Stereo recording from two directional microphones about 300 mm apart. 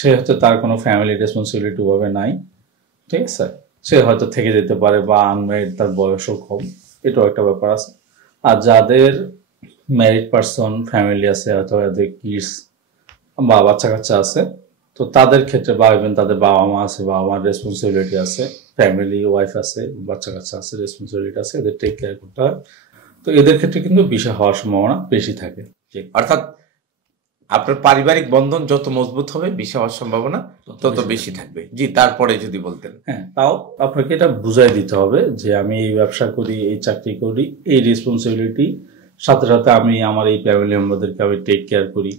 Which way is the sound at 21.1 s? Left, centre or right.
Centre.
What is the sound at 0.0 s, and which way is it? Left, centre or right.
Speech, centre.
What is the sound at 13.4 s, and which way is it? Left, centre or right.
Speech, right.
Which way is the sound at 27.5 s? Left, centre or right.
Centre.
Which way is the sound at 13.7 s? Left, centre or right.
Centre.